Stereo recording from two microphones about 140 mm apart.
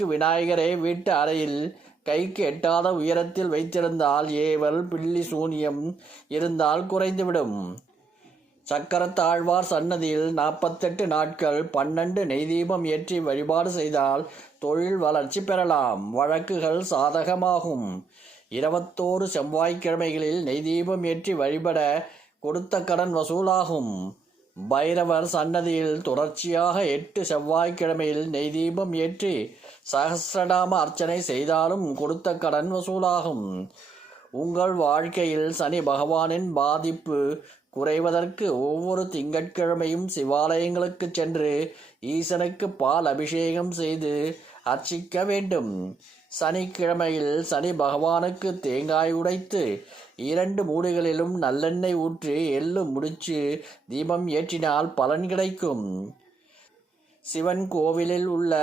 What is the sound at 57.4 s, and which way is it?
Speech, 10° left (ahead or behind).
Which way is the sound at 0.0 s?
5° left (ahead or behind).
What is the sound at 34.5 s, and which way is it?
Speech, 10° left (ahead or behind).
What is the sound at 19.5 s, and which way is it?
A man's voice, 10° left (ahead or behind).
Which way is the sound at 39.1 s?
10° left (ahead or behind).